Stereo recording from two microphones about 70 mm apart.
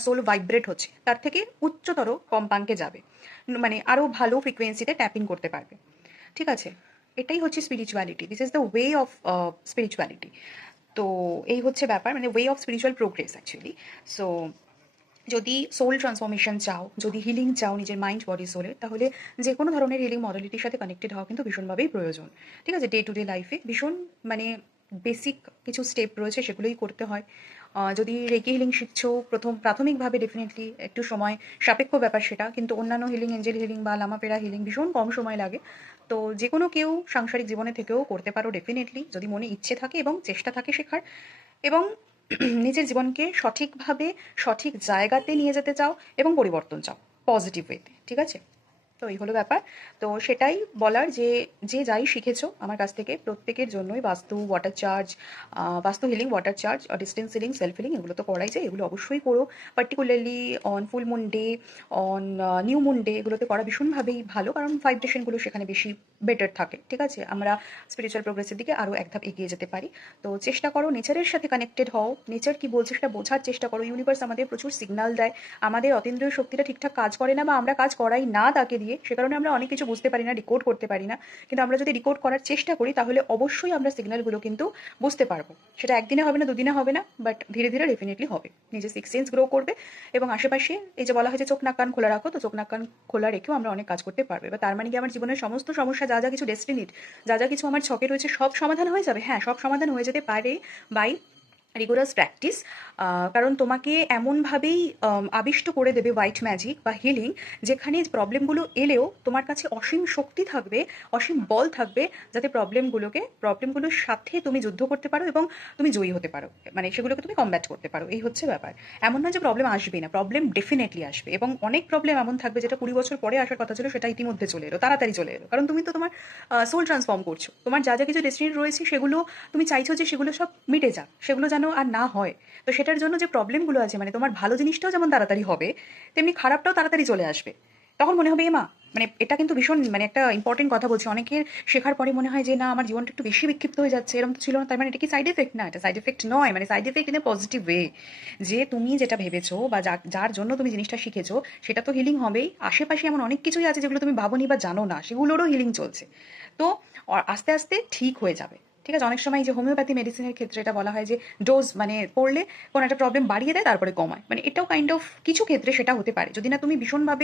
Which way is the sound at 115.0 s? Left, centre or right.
Right.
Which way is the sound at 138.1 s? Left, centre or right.
Right.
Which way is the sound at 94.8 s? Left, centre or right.
Right.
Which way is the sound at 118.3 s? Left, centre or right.
Centre.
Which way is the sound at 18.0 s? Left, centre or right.
Centre.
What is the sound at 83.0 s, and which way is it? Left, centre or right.
Speech, right.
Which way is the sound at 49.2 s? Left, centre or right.
Centre.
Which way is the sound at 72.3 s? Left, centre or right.
Right.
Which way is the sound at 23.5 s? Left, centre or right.
Right.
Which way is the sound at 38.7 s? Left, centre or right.
Right.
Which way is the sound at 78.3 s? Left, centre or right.
Centre.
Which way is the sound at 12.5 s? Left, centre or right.
Right.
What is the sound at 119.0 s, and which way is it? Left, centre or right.
Speech, right.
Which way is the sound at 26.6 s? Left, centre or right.
Right.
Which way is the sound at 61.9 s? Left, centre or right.
Right.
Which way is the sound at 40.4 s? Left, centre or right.
Centre.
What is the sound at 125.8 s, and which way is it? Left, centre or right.
Speech, right.